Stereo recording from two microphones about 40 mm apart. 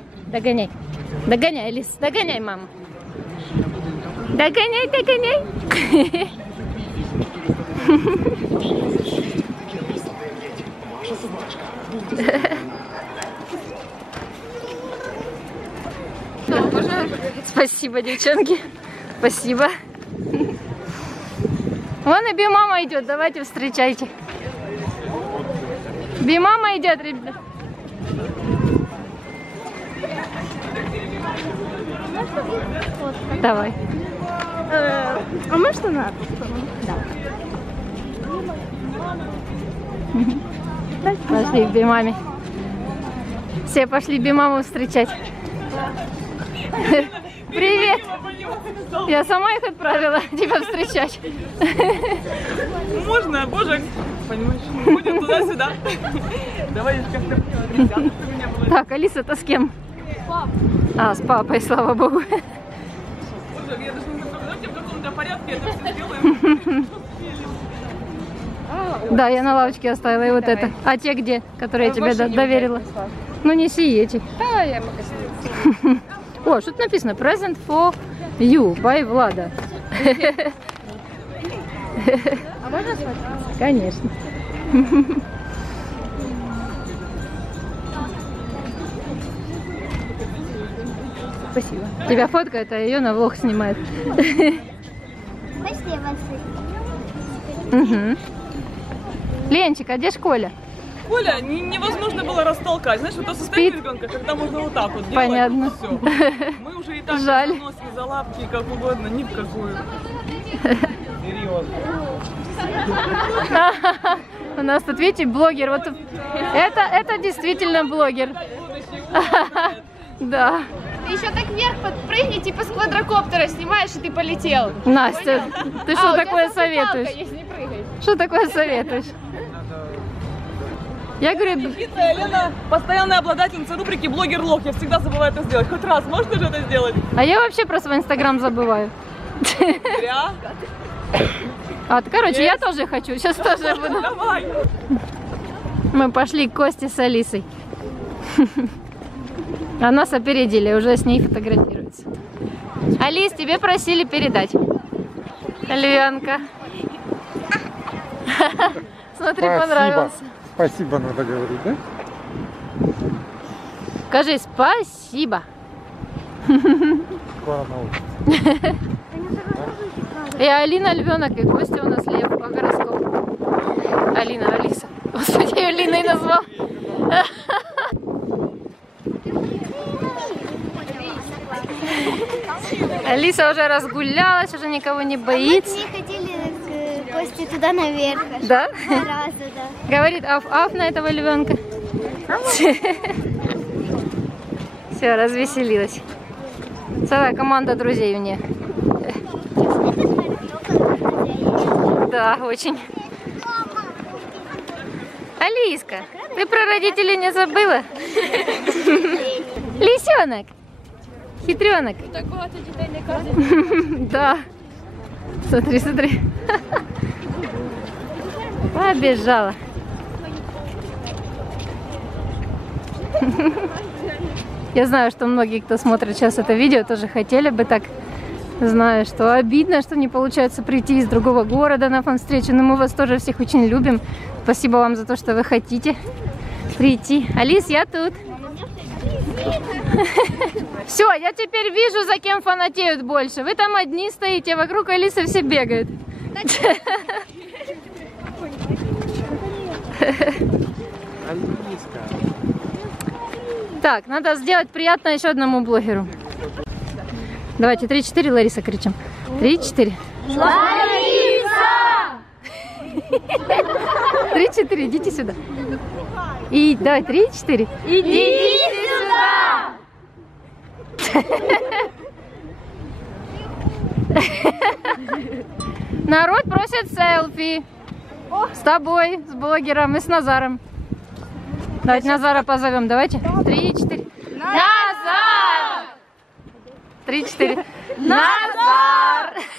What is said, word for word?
Догоняй. Догоняй, Алис. Догоняй, мама. Догоняй, догоняй. Спасибо, девчонки. Спасибо. Вон и Би-мама идет. Давайте встречайте. Би-мама идет, ребят. Давай. А мы что надо? Да. Пошли к Би-маме. Все пошли Би-маму встречать. Привет! Я сама их отправила тебя встречать. Можно, боже, понимаешь, мы ходим туда-сюда. Давай как-то. Так, Алиса-то с кем? Пап. А, с папой, слава богу. Боже, я даже не представляю, в каком-то порядке это все делаем. Да, я на лавочке оставила и вот это. А те где, которые я тебе доверила? Ну неси эти. Да, я пока сниму. О, что тут написано? Present for you, by Влада. А можно сфоткать? Конечно. Спасибо. Тебя фоткает, а ее на влог снимает. Спасибо. Угу. Ленчик, а где Коля? Коля невозможно было растолкать. Знаешь, вот то состояние ребенка, когда можно вот так вот делать. Понятно. Вот все. Мы уже и так заносили за лапки, как угодно, ни в какую. У нас тут, видите, блогер. Вот это, это действительно блогер. Да. Ты еще так вверх подпрыгни, типа с квадрокоптера снимаешь, и ты полетел. Настя, ты что такое советуешь? Что такое советуешь? Я говорю... Никита, Елена, постоянная обладательница рубрики «Блогер-лог». Я всегда забываю это сделать. Хоть раз можно же это сделать? А я вообще про свой инстаграм забываю. Зря. А, короче, я тоже хочу. Сейчас тоже буду. Давай. Мы пошли к Косте с Алисой. А нас опередили, уже с ней фотографируется. Алис, тебе просили передать. Львенка. Смотри, понравился. Спасибо надо говорить, да? Скажи спасибо. Скоро научится. И Алина львенок, и Костя у нас лев по гороскопу. Алина, Алиса. Господи, я Алиной назвал. Алиса уже разгулялась, уже никого не боится. А мы ходили к Косте туда наверх. Да? Два раза, да. Говорит аф-аф на этого львенка. Все, развеселилась. Целая команда друзей у нее. Да, очень. Алиска, ты про родителей не забыла? Лисенок. Хитренок. Так багато дітей не кажуть. Да. Смотри, смотри. Побежала. Я знаю, что многие, кто смотрит сейчас это видео, тоже хотели бы так. Знаю, что обидно, что не получается прийти из другого города на фан-встречу, но мы вас тоже всех очень любим. Спасибо вам за то, что вы хотите прийти. Алис, я тут. Все, я теперь вижу, за кем фанатеют больше. Вы там одни стоите, вокруг Алисы все бегают. Так, надо сделать приятно еще одному блогеру. Давайте, три-четыре, Лариса, кричим. Три-четыре. Лариса! Три-четыре, идите сюда. И давай, три-четыре. Идите сюда! Народ просит селфи. С тобой, с блогером и с Назаром. Давайте Назара позовем, давайте. Три-четыре. Назар! Три-четыре. Назар!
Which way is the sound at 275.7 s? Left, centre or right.
Centre.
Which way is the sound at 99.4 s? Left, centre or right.
Centre.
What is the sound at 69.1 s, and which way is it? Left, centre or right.
Speech, centre.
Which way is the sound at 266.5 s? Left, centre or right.
Centre.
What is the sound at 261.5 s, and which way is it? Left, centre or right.
Crowd, right.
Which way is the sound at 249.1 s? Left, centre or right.
Centre.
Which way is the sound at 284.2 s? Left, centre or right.
Right.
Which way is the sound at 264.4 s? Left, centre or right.
Centre.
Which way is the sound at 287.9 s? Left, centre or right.
Left.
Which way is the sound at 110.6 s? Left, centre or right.
Centre.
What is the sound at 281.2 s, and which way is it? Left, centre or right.
Speech, centre.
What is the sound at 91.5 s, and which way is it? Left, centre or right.
A woman's voice, left.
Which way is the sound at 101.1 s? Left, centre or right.
Centre.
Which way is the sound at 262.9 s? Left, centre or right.
Centre.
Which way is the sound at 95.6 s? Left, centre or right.
Right.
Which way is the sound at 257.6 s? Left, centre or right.
Centre.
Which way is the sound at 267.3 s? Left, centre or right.
Centre.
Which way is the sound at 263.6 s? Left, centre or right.
Left.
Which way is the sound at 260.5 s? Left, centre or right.
Right.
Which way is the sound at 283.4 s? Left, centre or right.
Centre.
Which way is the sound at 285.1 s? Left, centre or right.
Left.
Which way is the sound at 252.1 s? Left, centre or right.
Left.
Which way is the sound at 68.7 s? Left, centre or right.
Centre.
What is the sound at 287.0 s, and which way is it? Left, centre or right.
Speech, centre.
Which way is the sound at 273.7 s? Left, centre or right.
Centre.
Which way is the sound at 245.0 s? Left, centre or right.
Centre.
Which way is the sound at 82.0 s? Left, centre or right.
Centre.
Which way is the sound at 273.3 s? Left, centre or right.
Centre.